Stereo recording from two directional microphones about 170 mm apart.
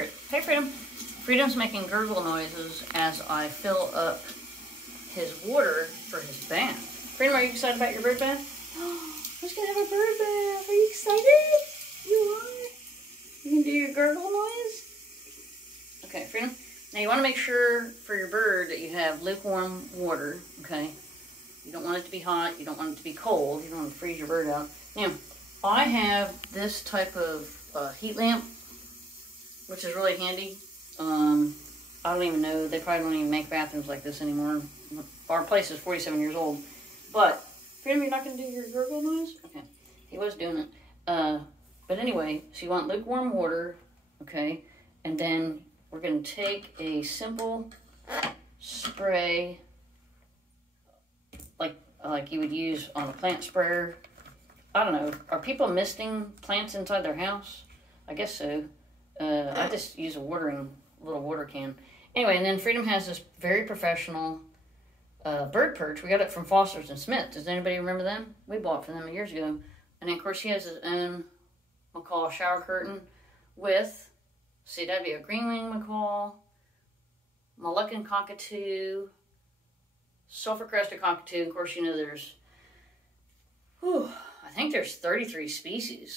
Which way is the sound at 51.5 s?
5° right (ahead or behind).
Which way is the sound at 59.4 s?
20° right (ahead or behind).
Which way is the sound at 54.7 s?
10° right (ahead or behind).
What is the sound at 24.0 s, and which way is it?
Speech, 5° right (ahead or behind).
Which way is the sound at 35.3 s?
5° right (ahead or behind).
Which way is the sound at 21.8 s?
5° right (ahead or behind).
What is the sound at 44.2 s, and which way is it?
Speech, 15° right (ahead or behind).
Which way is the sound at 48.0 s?
10° right (ahead or behind).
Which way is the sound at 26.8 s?
15° right (ahead or behind).